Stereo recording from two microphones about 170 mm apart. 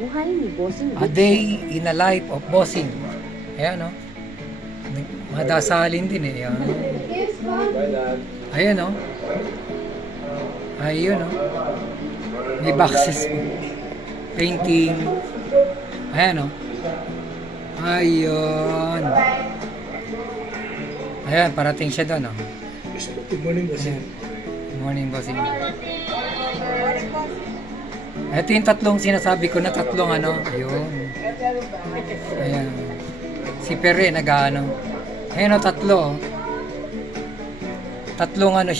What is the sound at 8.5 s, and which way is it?
Mantra, 5° left (ahead or behind).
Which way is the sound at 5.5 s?
5° left (ahead or behind).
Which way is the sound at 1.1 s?
5° left (ahead or behind).